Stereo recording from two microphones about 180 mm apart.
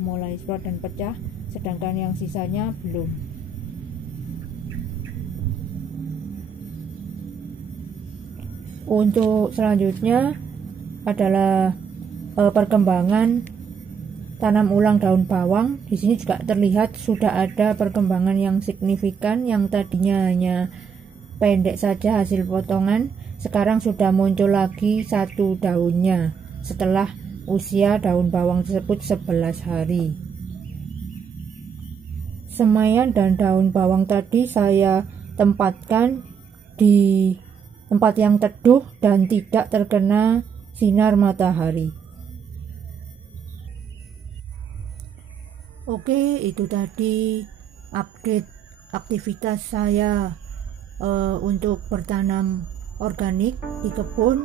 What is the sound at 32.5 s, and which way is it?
A woman's voice, 10° right (ahead or behind).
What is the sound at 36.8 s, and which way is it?
A woman's voice, 10° right (ahead or behind).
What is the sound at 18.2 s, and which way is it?
A woman's voice, 10° right (ahead or behind).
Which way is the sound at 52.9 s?
45° right (ahead or behind).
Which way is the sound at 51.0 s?
45° right (ahead or behind).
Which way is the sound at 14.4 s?
5° right (ahead or behind).